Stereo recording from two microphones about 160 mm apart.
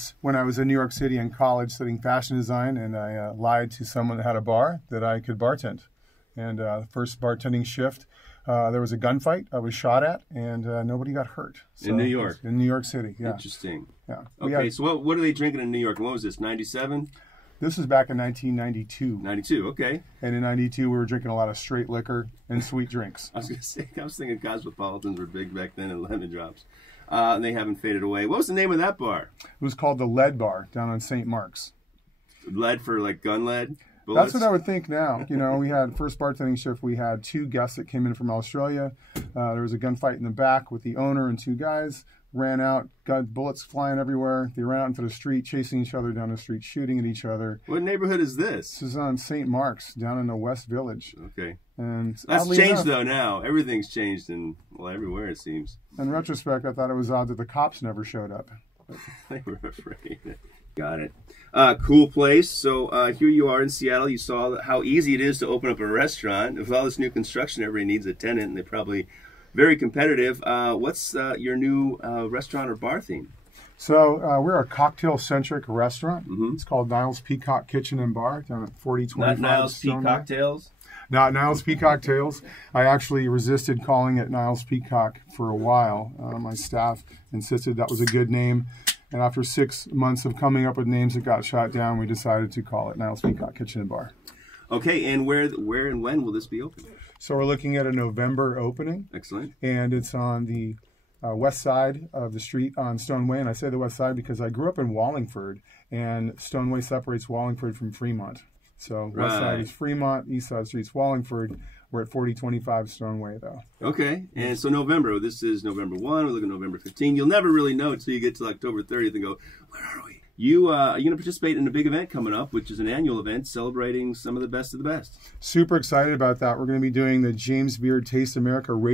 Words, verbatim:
When I was in New York City in college studying fashion design, and I uh, lied to someone that had a bar that I could bartend. And uh, the first bartending shift, uh, there was a gunfight I was shot at, and uh, nobody got hurt. So in New York? In New York City, yeah. Interesting. Yeah. Okay, had, so what, what are they drinking in New York? What was this, ninety-seven? This was back in nineteen ninety-two. ninety-two, okay. And in ninety-two, we were drinking a lot of straight liquor and sweet drinks. I was going to say, I was thinking Cosmopolitans were big back then and lemon drops. Uh, and they haven't faded away. What was the name of that bar? It was called the Lead Bar down on Saint Mark's. Lead for like gun lead? Bullets? That's what I would think now. You know, we had first bartending shift. We had two guests that came in from Australia. Uh, there was a gunfight in the back with the owner and two guys. Ran out, got bullets flying everywhere. They ran out into the street, chasing each other down the street, shooting at each other. What neighborhood is this? This is on Saint Mark's, down in the West Village. Okay. And that's changed enough, though now. Everything's changed in, well, everywhere it seems. In retrospect, I thought it was odd that the cops never showed up. They were afraid. Got it. Uh, cool place. So uh, here you are in Seattle. You saw how easy it is to open up a restaurant. With all this new construction, everybody needs a tenant, and they probably... Very competitive. Uh, what's uh, your new uh, restaurant or bar theme? So uh, we're a cocktail-centric restaurant. Mm-hmm. It's called Niles Peacock Kitchen and Bar down at forty twenty-five. Not Niles Peacock Tales? Not Niles Peacock Tales. I actually resisted calling it Niles Peacock for a while. Uh, my staff insisted that was a good name. And after six months of coming up with names that got shot down, we decided to call it Niles Peacock Kitchen and Bar. Okay, and where, where and when will this be open? So we're looking at a November opening. Excellent. And it's on the uh, west side of the street on Stoneway. And I say the west side because I grew up in Wallingford, and Stoneway separates Wallingford from Fremont. So right. West side is Fremont, east side street's Wallingford. We're at forty twenty-five Stoneway, though. Okay. And so November, this is November first. We're looking at November fifteenth. You'll never really know until you get to October thirtieth and go, where are we? You uh, are you going to participate in a big event coming up, which is an annual event celebrating some of the best of the best. Super excited about that. We're going to be doing the James Beard Taste America Radio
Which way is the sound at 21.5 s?
20° left (ahead or behind).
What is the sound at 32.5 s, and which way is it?
Speech, 25° right (ahead or behind).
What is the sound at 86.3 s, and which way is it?
Speech, 25° left (ahead or behind).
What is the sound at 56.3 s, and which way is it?
Speech, 20° left (ahead or behind).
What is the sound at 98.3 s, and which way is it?
Speech, 35° left (ahead or behind).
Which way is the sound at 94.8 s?
25° right (ahead or behind).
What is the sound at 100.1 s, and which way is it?
Speech, 50° left (ahead or behind).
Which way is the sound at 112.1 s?
20° left (ahead or behind).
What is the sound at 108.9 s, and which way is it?
Speech, 35° left (ahead or behind).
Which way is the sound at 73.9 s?
20° left (ahead or behind).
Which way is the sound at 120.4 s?
35° right (ahead or behind).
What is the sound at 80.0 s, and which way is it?
Speech, 65° right (ahead or behind).